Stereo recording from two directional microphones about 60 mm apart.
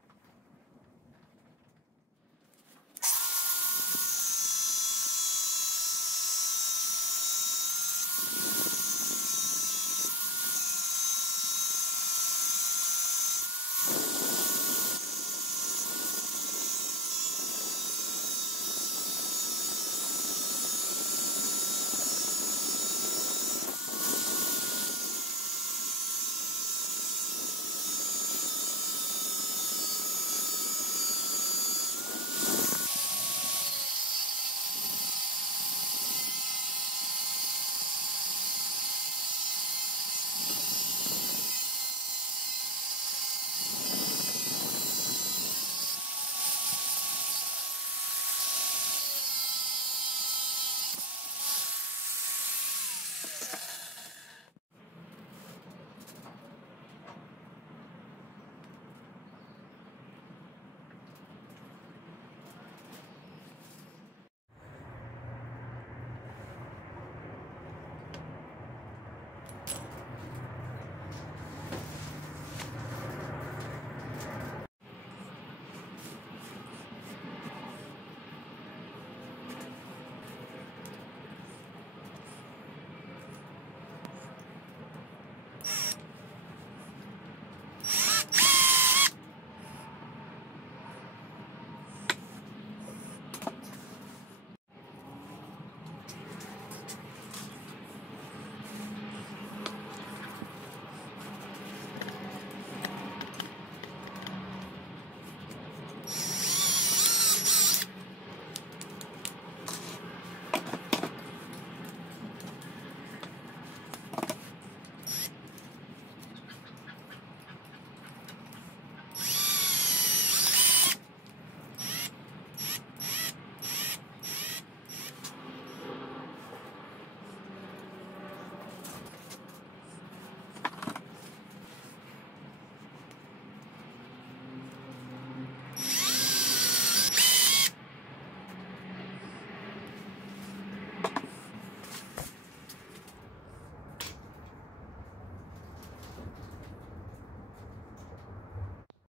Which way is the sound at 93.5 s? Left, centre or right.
Left.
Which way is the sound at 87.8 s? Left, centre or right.
Right.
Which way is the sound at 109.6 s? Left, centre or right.
Centre.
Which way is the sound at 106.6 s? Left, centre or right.
Centre.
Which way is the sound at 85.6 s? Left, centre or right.
Right.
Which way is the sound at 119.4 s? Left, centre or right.
Right.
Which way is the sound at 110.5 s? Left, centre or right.
Centre.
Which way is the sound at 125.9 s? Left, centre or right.
Centre.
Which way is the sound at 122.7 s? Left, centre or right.
Right.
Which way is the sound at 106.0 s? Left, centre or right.
Centre.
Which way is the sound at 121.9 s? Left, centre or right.
Right.